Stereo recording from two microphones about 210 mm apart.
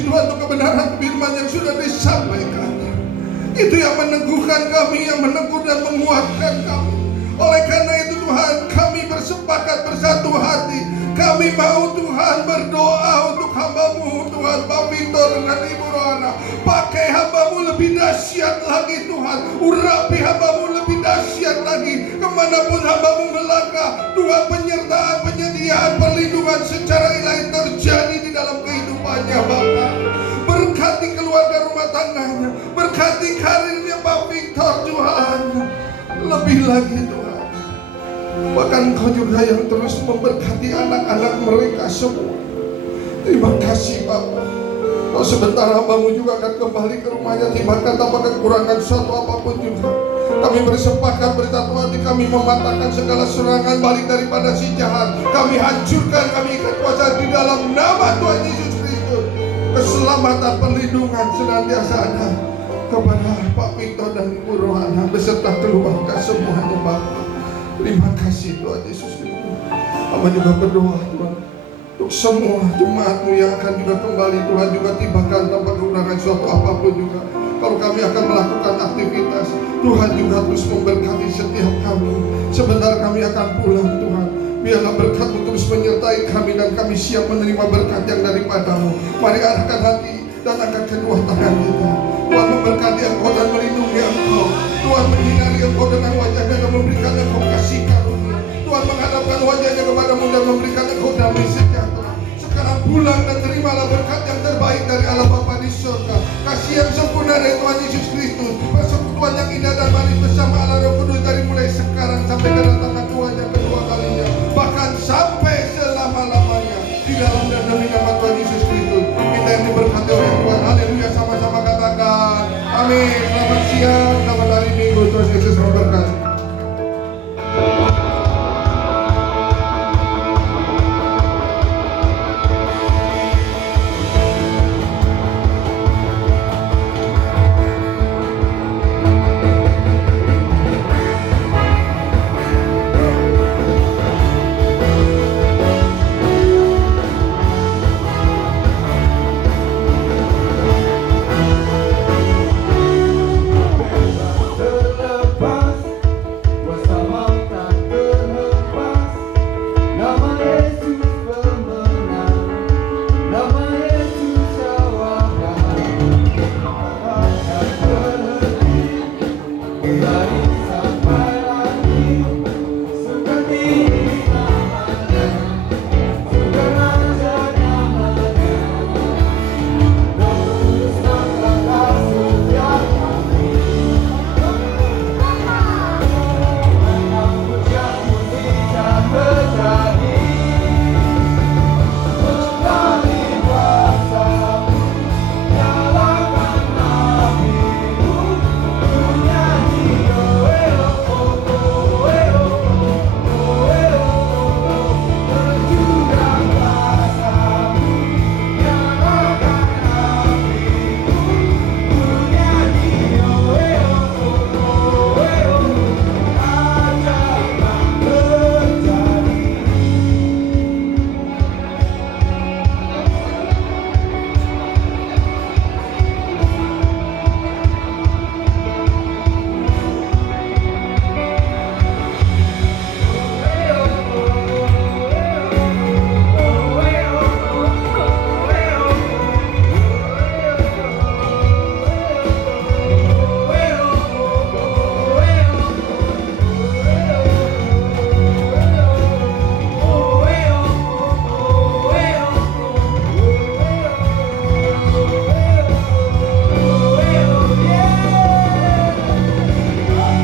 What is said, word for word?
Suatu kebenaran firman yang sudah disampaikan, itu yang meneguhkan kami, yang menegur dan menguatkan kami. Oleh karena itu Tuhan, kami bersepakat bersatu hati. Kami mau Tuhan berdoa untuk hamba-Mu Tuhan, Pak Victor dengan Ibu Rohana. Pakai hamba-Mu lebih dahsyat lagi Tuhan. Urapi hamba-Mu lebih dahsyat lagi. Kemanapun hamba-Mu melangkah, Tuhan, penyertaan, penyediaan, perlindungan secara ilahi terjadi di dalam kehidupannya Bapa. Berkati keluarga rumah tangganya, berkati karirnya Pak Victor Tuhan. Lebih lagi Tuhan, bahkan Engkau juga yang terus memberkati anak-anak mereka semua. Terima kasih Bapa. Oh, sebentar hamba-Mu juga akan kembali ke rumahnya, timbangkan tanpa kekurangan suatu apapun juga. Kami bersepakat bertatu hati, kami mematahkan segala serangan balik daripada si jahat. Kami hancurkan, kami ikat kuasa di dalam nama Tuhan Yesus Kristus. Keselamatan, perlindungan senantiasa ada kepada Pak Victor dan Ibu Rohana beserta keluarga semuanya Bapa. Terima kasih Tuhan Yesus Kristus. Hamba juga berdoa Tuhan untuk semua jemaat-Mu yang akan juga kembali Tuhan, juga tibakan tanpa kekurangan suatu apapun juga. Kalau kami akan melakukan aktivitas, Tuhan juga terus memberkati setiap kami. Sebentar kami akan pulang Tuhan, biarlah berkat-Mu terus menyertai kami dan kami siap menerima berkat yang daripada-Mu. Mari arahkan hati dan angkat kedua tangan kita. Tuhan memberkati Engkau dan melindungi Engkau. Tuhan menyinari Engkau dengan wajah-Nya dan memberikan Engkau kasih karunia. Tuhan menghadapkan wajah-Nya kepada-Mu dan memberikan Engkau damai sejahtera. Sekarang pulang dan terimalah berkat yang terbaik dari Allah Bapa di surga. Kasih yang sempurna dari Tuhan Yesus Kristus, persekutuan yang indah dan manis bersama Allah Roh Kudus dari mulai sekarang sampai kedatangan Tuhan yang kedua kalinya, bahkan sampai selama-lamanya. Di dalam dan demi nama Tuhan Yesus Kristus kita yang diberkati oleh Tuhan. Haleluya, sama-sama katakan amin. Selamat siang, selamat hari Minggu. Tuhan Yesus memberkati.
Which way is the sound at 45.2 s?
25° left (ahead or behind).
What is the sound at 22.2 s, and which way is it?
Music, 45° left (ahead or behind).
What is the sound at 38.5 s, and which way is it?
Speech, 40° left (ahead or behind).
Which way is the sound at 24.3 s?
40° left (ahead or behind).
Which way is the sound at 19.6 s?
40° left (ahead or behind).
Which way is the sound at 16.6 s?
45° left (ahead or behind).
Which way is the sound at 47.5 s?
25° left (ahead or behind).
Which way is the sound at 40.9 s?
35° left (ahead or behind).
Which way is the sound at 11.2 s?
40° left (ahead or behind).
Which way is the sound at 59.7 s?
35° left (ahead or behind).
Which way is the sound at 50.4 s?
25° left (ahead or behind).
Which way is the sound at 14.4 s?
40° left (ahead or behind).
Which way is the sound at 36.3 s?
40° left (ahead or behind).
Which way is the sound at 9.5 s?
40° left (ahead or behind).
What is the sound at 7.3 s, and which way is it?
Music, 40° left (ahead or behind).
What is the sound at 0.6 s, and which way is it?
A man's voice, 40° left (ahead or behind).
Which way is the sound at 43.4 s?
30° left (ahead or behind).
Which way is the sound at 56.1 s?
30° left (ahead or behind).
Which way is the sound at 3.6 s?
40° left (ahead or behind).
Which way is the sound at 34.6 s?
45° left (ahead or behind).